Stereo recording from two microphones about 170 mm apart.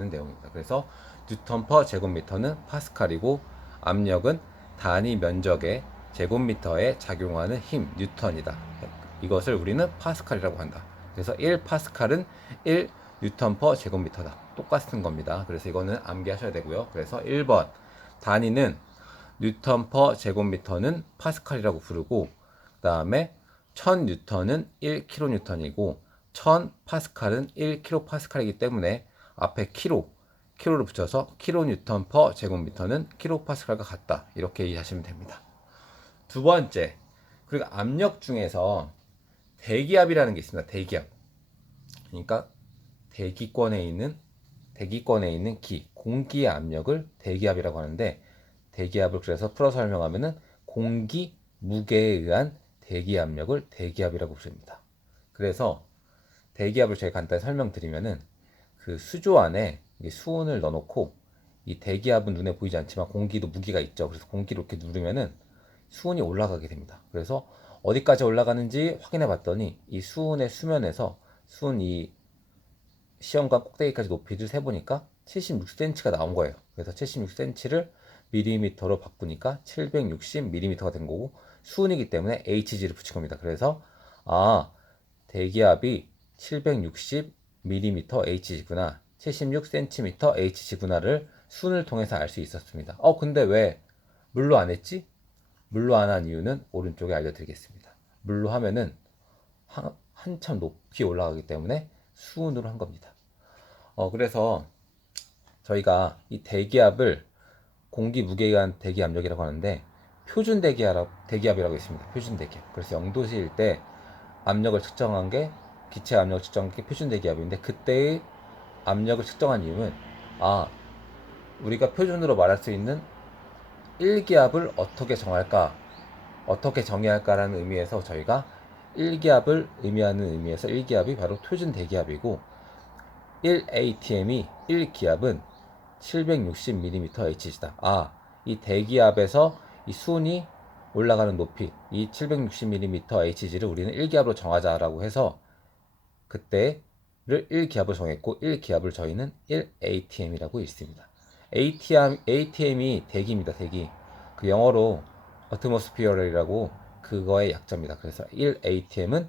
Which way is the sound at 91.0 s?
25° left (ahead or behind).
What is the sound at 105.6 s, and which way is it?
Speech, 25° left (ahead or behind).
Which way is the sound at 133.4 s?
25° left (ahead or behind).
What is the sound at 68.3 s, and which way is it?
Speech, 20° left (ahead or behind).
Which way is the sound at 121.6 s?
20° left (ahead or behind).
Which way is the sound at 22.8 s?
Centre (ahead or behind).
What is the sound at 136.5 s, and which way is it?
Speech, 30° left (ahead or behind).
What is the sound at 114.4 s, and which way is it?
Speech, 25° left (ahead or behind).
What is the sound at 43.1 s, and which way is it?
Speech, 10° left (ahead or behind).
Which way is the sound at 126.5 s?
25° left (ahead or behind).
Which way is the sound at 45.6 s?
20° left (ahead or behind).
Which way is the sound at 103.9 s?
10° left (ahead or behind).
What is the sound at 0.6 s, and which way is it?
Speech, 5° left (ahead or behind).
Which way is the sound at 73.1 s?
25° left (ahead or behind).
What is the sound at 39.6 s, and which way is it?
Speech, 5° left (ahead or behind).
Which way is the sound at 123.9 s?
20° left (ahead or behind).